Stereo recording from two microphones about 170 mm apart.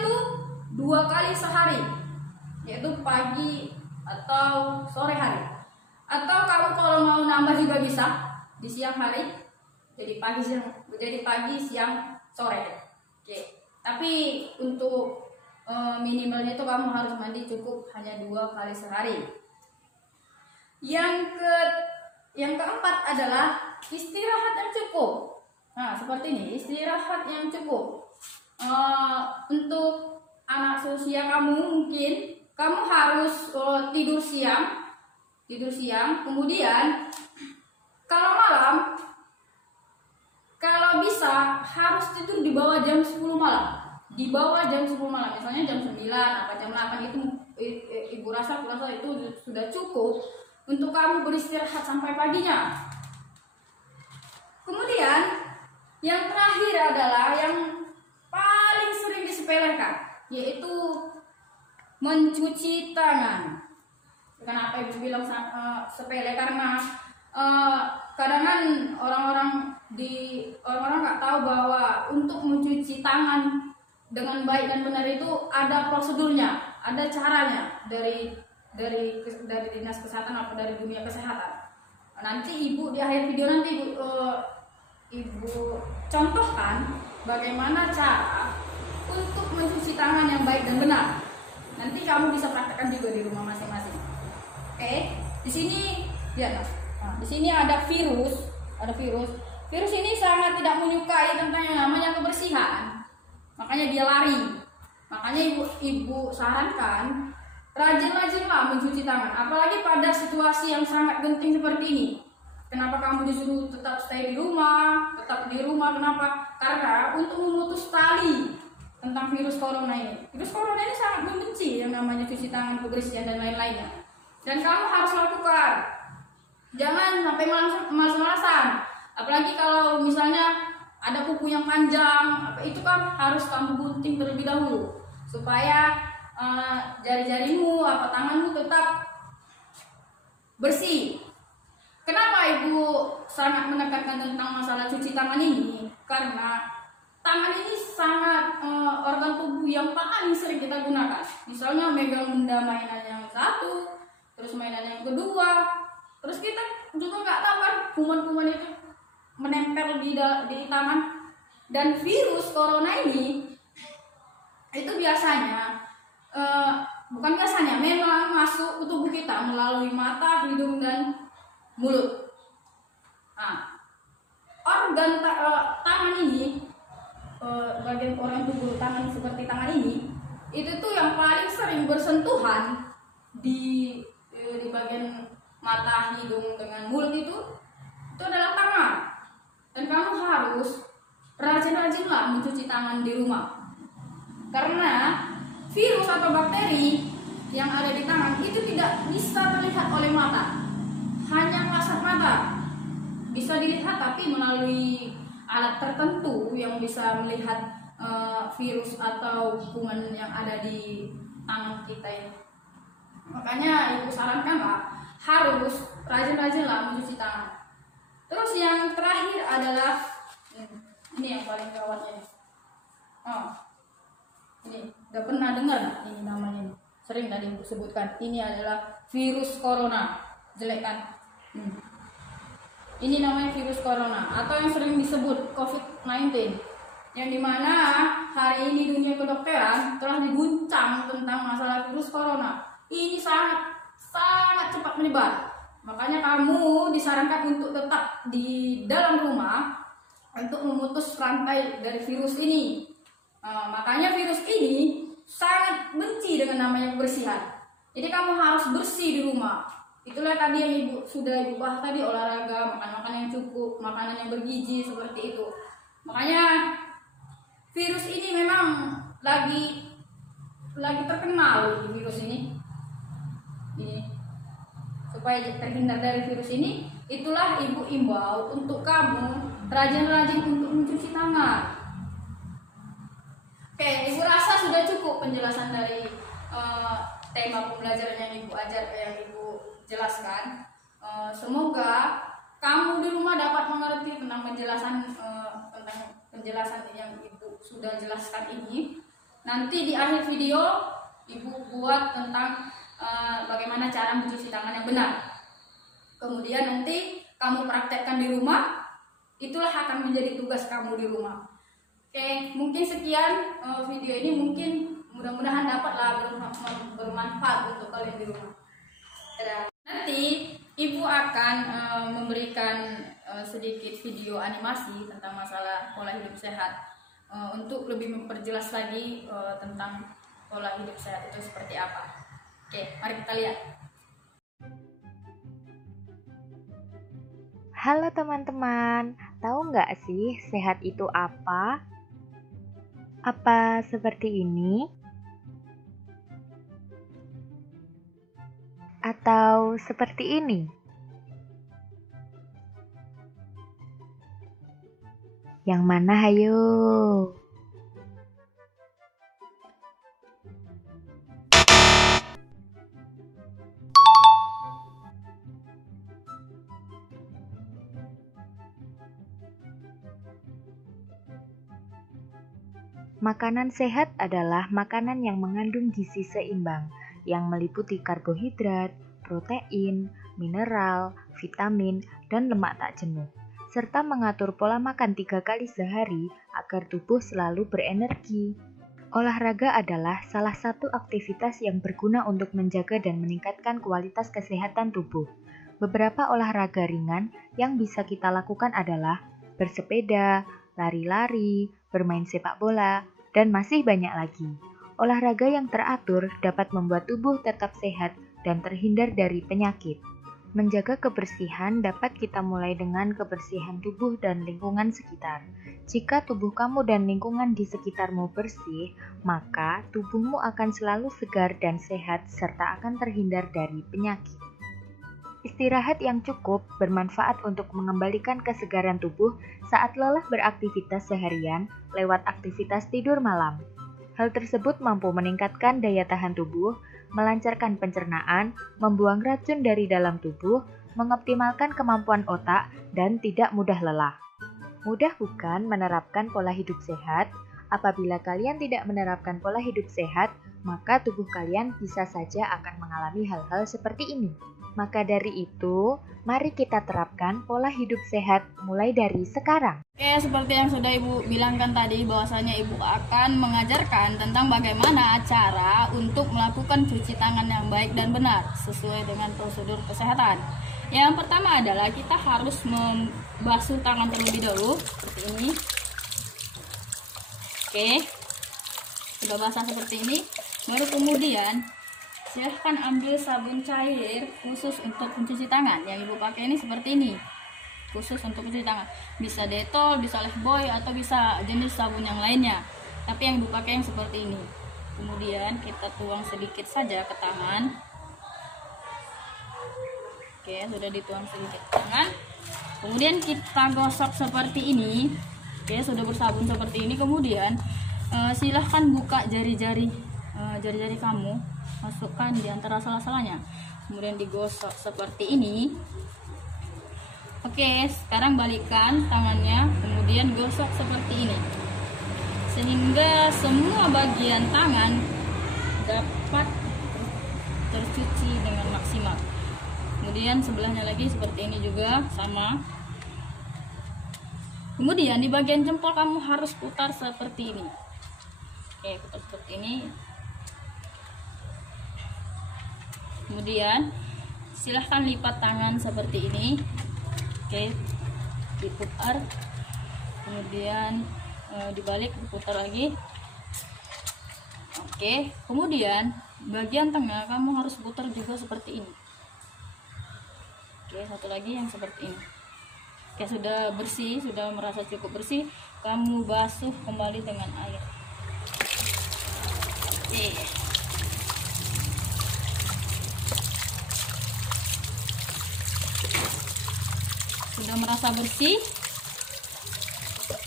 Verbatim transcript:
itu dua kali sehari, yaitu pagi atau sore hari. Atau kamu kalau mau nambah juga bisa di siang hari, jadi pagi siang, jadi pagi siang sore. Oke. Tapi untuk e, minimalnya itu kamu harus mandi cukup hanya dua kali sehari. Yang ke yang keempat adalah istirahat yang cukup. Nah, seperti ini, istirahat yang cukup. E, untuk anak seusia kamu mungkin kamu harus e, tidur siang. Tidur siang, kemudian kalau malam, kalau bisa harus tidur di bawah jam sepuluh malam. Di bawah jam sepuluh malam, misalnya jam sembilan atau jam delapan itu ibu rasa, aku rasa itu sudah cukup untuk kamu beristirahat sampai paginya. Kemudian yang terakhir adalah yang paling sering disepelekan, yaitu mencuci tangan. Kenapa ibu bilang uh, sepele? Karena uh, kadang-kadang orang-orang di orang-orang nggak tahu bahwa untuk mencuci tangan dengan baik dan benar itu ada prosedurnya, ada caranya dari dari dari dinas kesehatan atau dari dunia kesehatan. Nanti ibu di akhir video nanti ibu, uh, ibu contohkan bagaimana cara untuk mencuci tangan yang baik dan benar. Nanti kamu bisa praktekkan juga di rumah masing-masing. Oke, di sini ya, nah, di sini ada virus, ada virus. Virus ini sangat tidak menyukai tentang yang namanya kebersihan, makanya dia lari. Makanya ibu ibu sarankan rajin-rajinlah mencuci tangan, apalagi pada situasi yang sangat genting seperti ini. Kenapa kamu disuruh tetap stay di rumah, tetap di rumah? Kenapa? Karena untuk memutus tali tentang virus corona ini. Virus corona ini sangat membenci yang namanya cuci tangan, kebersihan dan lain-lainnya. Dan kamu harus lakukan, jangan sampai malas-malasan. Apalagi kalau misalnya ada kuku yang panjang, apa itu kan harus kamu gunting terlebih dahulu supaya uh, jari-jarimu atau tanganmu tetap bersih. Kenapa ibu sangat menekankan tentang masalah cuci tangan ini? Karena tangan ini sangat uh, organ tubuh yang paling sering kita gunakan. Misalnya megang benda mainan yang satu, terus mainan yang kedua, terus kita juga nggak tahu kan kuman-kuman itu menempel di, di tangan. Dan virus corona ini itu biasanya uh, bukan biasanya memang masuk ke tubuh kita melalui mata, hidung dan mulut. Nah, organ ta- uh, tangan ini, uh, bagian organ tubuh tangan seperti tangan ini, itu tuh yang paling sering bersentuhan di uh, di bagian mata, hidung dengan mulut itu, itu adalah tangan. Dan kamu harus rajin-rajinlah mencuci tangan di rumah, karena virus atau bakteri yang ada di tangan itu tidak bisa terlihat oleh mata, hanya kasat mata bisa dilihat, tapi melalui alat tertentu yang bisa melihat uh, virus atau kuman yang ada di tangan kita ini. Makanya ibu sarankan lah, harus rajin-rajinlah mencuci tangan. Terus yang terakhir adalah ini yang paling gawatnya nih. Oh, ini udah pernah dengar nggak ini namanya? Ini sering tadi ibu sebutkan. Ini adalah virus corona, jelek kan? Hmm. Ini namanya virus corona atau yang sering disebut covid sembilan belas, yang dimana hari ini dunia kedokteran telah diguncang tentang masalah virus corona. Ini sangat sangat cepat menyebar. Makanya kamu disarankan untuk tetap di dalam rumah untuk memutus rantai dari virus ini. Nah, makanya virus ini sangat benci dengan namanya kebersihan. Jadi kamu harus bersih di rumah. Itulah tadi yang ibu sudah ibu bahas tadi, olahraga, makan makanan yang cukup, makanan yang bergizi, seperti itu. Makanya virus ini memang lagi lagi terkenal virus ini. Ini supaya terhindar dari virus ini, itulah ibu imbau untuk kamu rajin-rajin untuk mencuci tangan. Oke, ibu rasa sudah cukup penjelasan dari uh, tema pembelajaran yang ibu ajar, yang ibu jelaskan. Uh, semoga kamu di rumah dapat mengerti tentang penjelasan uh, tentang penjelasan yang ibu sudah jelaskan ini. Nanti di akhir video ibu buat tentang uh, bagaimana cara mencuci tangan yang benar. kemudian nanti kamu praktekkan di rumah, itulah akan menjadi tugas kamu di rumah. Oke, mungkin sekian uh, video ini, mungkin mudah-mudahan dapatlah bermanfaat untuk kalian di rumah. Dadah. Nanti ibu akan uh, memberikan uh, sedikit video animasi tentang masalah pola hidup sehat uh, untuk lebih memperjelas lagi uh, tentang pola hidup sehat itu seperti apa. Oke, mari kita lihat. Halo teman-teman, tahu nggak sih sehat itu apa? Apa seperti ini? Atau seperti ini? Yang mana hayo? Makanan sehat adalah makanan yang mengandung gizi seimbang, yang meliputi karbohidrat, protein, mineral, vitamin, dan lemak tak jenuh, serta mengatur pola makan tiga kali sehari agar tubuh selalu berenergi. Olahraga adalah salah satu aktivitas yang berguna untuk menjaga dan meningkatkan kualitas kesehatan tubuh. Beberapa olahraga ringan yang bisa kita lakukan adalah bersepeda, lari-lari, bermain sepak bola, dan masih banyak lagi. Olahraga yang teratur dapat membuat tubuh tetap sehat dan terhindar dari penyakit. Menjaga kebersihan dapat kita mulai dengan kebersihan tubuh dan lingkungan sekitar. Jika tubuh kamu dan lingkungan di sekitarmu bersih, maka tubuhmu akan selalu segar dan sehat serta akan terhindar dari penyakit. Istirahat yang cukup bermanfaat untuk mengembalikan kesegaran tubuh saat lelah beraktivitas seharian lewat aktivitas tidur malam. Hal tersebut mampu meningkatkan daya tahan tubuh, melancarkan pencernaan, membuang racun dari dalam tubuh, mengoptimalkan kemampuan otak, dan tidak mudah lelah. Mudah bukan menerapkan pola hidup sehat? Apabila kalian tidak menerapkan pola hidup sehat, maka tubuh kalian bisa saja akan mengalami hal-hal seperti ini. Maka dari itu, mari kita terapkan pola hidup sehat mulai dari sekarang. Oke, seperti yang sudah Ibu bilangkan tadi, bahwasanya Ibu akan mengajarkan tentang bagaimana cara untuk melakukan cuci tangan yang baik dan benar sesuai dengan prosedur kesehatan. Yang pertama adalah kita harus membasuh tangan terlebih dahulu, seperti ini. Oke, sudah basah seperti ini, baru kemudian silahkan ambil sabun cair khusus untuk mencuci tangan. Yang Ibu pakai ini seperti ini, khusus untuk mencuci tangan. Bisa Dettol, bisa Lifebuoy, atau bisa jenis sabun yang lainnya. Tapi yang Ibu pakai yang seperti ini. Kemudian kita tuang sedikit saja ke tangan. Oke, sudah dituang sedikit ke tangan. Kemudian kita gosok seperti ini. Oke, sudah bersabun seperti ini. Kemudian uh, silahkan buka jari-jari uh, jari-jari kamu, masukkan di antara sela-selanya, kemudian digosok seperti ini. Oke, sekarang balikkan tangannya, kemudian gosok seperti ini, sehingga semua bagian tangan dapat tercuci dengan maksimal. Kemudian sebelahnya lagi seperti ini juga sama. Kemudian di bagian jempol kamu harus putar seperti ini. Oke, putar seperti ini. Kemudian silahkan lipat tangan seperti ini. Oke, diputar, kemudian e, dibalik, diputar lagi. Oke, kemudian bagian tengah kamu harus putar juga seperti ini. Oke, satu lagi yang seperti ini. Oke, sudah bersih, sudah merasa cukup bersih, kamu basuh kembali dengan air. Oke. Sudah merasa bersih,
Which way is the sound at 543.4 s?
45° right (ahead or behind).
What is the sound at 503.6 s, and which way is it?
A woman's voice, 40° right (ahead or behind).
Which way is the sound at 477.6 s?
Centre (ahead or behind).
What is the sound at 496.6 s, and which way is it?
A woman's voice, 45° right (ahead or behind).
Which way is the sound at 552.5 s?
35° right (ahead or behind).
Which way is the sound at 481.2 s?
45° right (ahead or behind).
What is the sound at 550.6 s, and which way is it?
A woman's voice, 40° right (ahead or behind).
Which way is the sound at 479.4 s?
40° right (ahead or behind).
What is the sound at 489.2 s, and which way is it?
A woman's voice, 40° right (ahead or behind).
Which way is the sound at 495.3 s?
40° right (ahead or behind).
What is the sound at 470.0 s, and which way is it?
A woman's voice, 40° right (ahead or behind).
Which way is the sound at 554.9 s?
40° right (ahead or behind).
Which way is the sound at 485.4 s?
50° right (ahead or behind).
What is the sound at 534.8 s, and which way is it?
A woman's voice, 40° right (ahead or behind).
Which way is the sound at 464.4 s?
40° right (ahead or behind).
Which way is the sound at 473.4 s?
40° right (ahead or behind).